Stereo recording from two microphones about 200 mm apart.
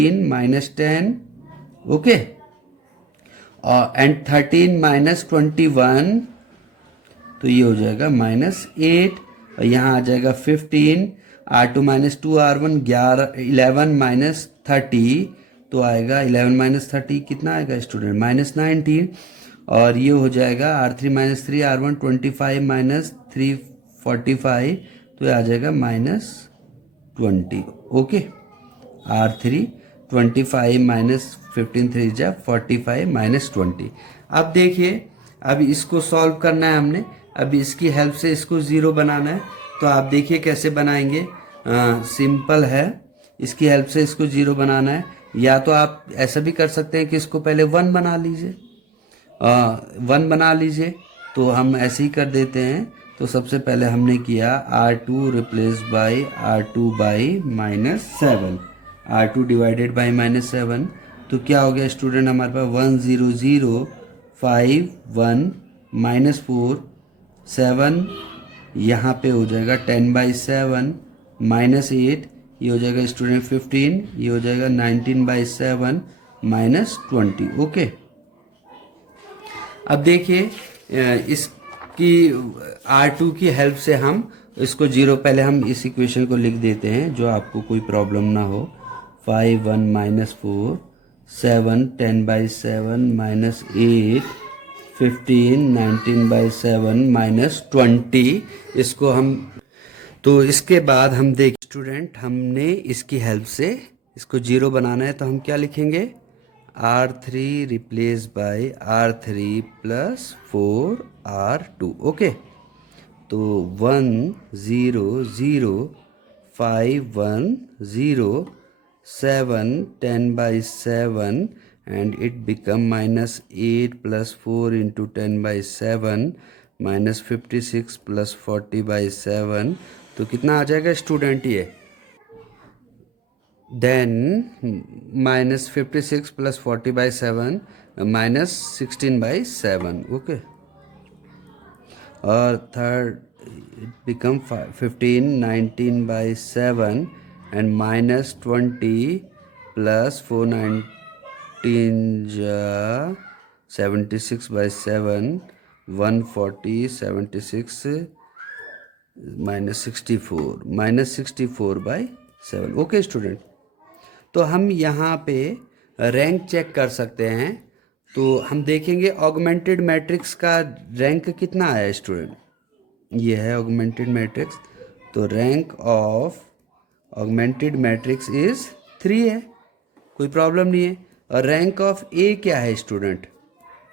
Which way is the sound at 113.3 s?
45° right (ahead or behind).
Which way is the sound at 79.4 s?
55° right (ahead or behind).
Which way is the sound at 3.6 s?
45° right (ahead or behind).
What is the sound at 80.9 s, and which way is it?
A man's voice, 60° right (ahead or behind).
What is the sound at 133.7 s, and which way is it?
Speech, 50° right (ahead or behind).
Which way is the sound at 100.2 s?
55° right (ahead or behind).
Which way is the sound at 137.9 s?
55° right (ahead or behind).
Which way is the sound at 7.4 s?
45° right (ahead or behind).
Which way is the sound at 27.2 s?
45° right (ahead or behind).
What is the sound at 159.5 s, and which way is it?
Speech, 55° right (ahead or behind).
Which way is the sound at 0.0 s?
45° right (ahead or behind).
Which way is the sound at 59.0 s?
45° right (ahead or behind).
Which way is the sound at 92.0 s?
35° right (ahead or behind).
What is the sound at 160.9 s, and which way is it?
Speech, 50° right (ahead or behind).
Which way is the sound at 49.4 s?
50° right (ahead or behind).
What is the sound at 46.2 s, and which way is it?
Speech, 50° right (ahead or behind).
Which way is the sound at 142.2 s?
50° right (ahead or behind).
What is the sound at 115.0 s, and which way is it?
Speech, 45° right (ahead or behind).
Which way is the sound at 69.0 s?
45° right (ahead or behind).